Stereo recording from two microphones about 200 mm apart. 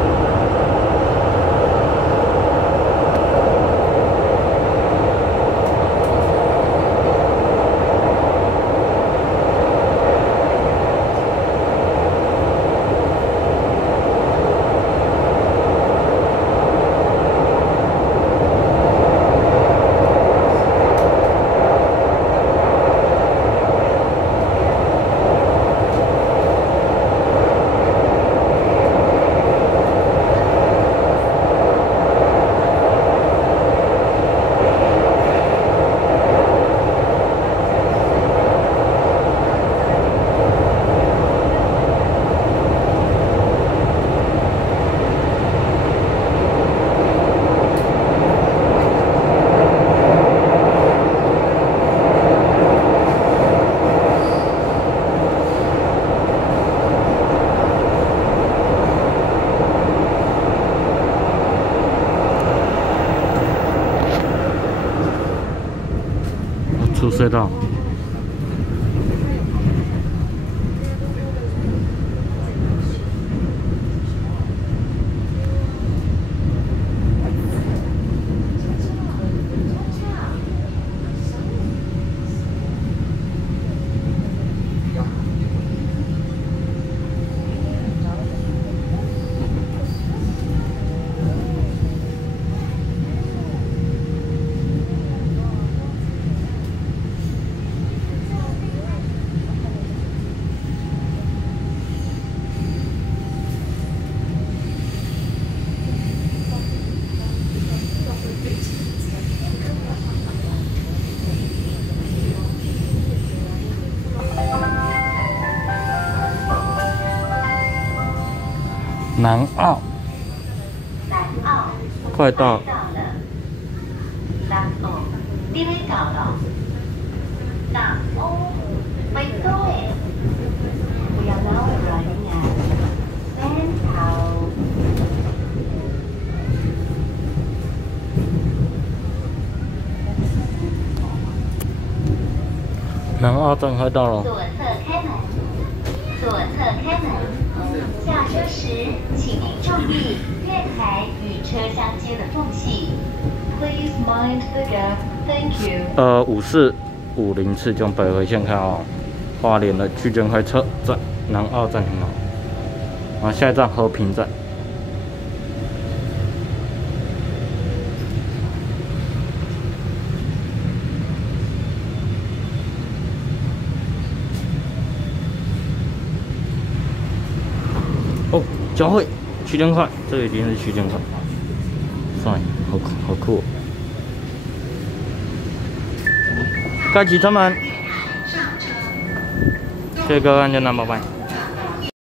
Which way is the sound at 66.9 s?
Centre (ahead or behind).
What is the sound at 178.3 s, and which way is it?
Speech, 15° left (ahead or behind).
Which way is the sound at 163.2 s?
5° right (ahead or behind).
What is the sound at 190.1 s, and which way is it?
Speech, 5° right (ahead or behind).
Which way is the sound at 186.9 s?
Centre (ahead or behind).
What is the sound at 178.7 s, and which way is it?
Speech, centre (ahead or behind).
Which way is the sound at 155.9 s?
Centre (ahead or behind).